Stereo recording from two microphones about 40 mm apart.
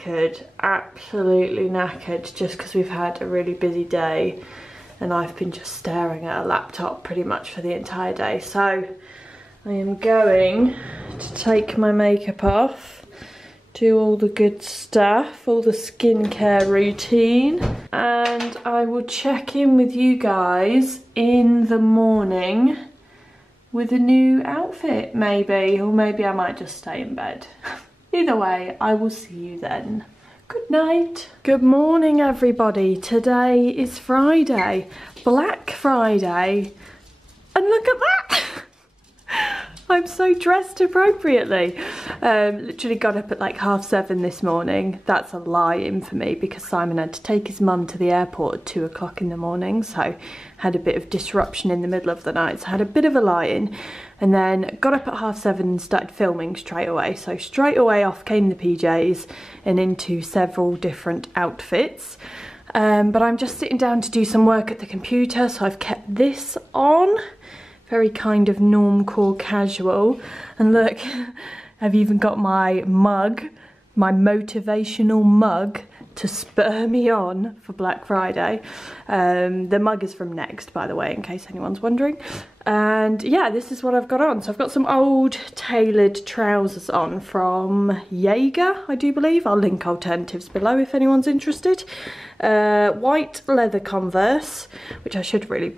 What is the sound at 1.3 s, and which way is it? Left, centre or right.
Speech, right.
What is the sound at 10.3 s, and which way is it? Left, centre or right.
Speech, right.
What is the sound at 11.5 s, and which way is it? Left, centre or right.
Speech, centre.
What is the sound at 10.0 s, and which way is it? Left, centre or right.
Speech, centre.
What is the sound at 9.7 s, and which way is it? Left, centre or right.
Speech, right.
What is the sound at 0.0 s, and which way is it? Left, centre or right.
Speech, centre.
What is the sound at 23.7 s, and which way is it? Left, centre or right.
Speech, centre.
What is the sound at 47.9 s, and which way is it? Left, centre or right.
A woman's voice, centre.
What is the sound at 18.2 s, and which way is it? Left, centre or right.
Speech, centre.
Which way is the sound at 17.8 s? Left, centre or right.
Right.